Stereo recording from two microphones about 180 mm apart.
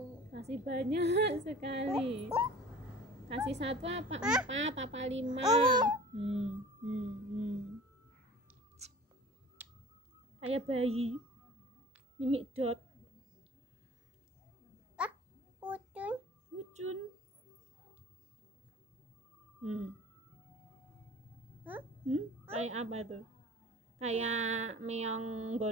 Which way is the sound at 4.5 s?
90° right.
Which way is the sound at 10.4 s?
35° right (ahead or behind).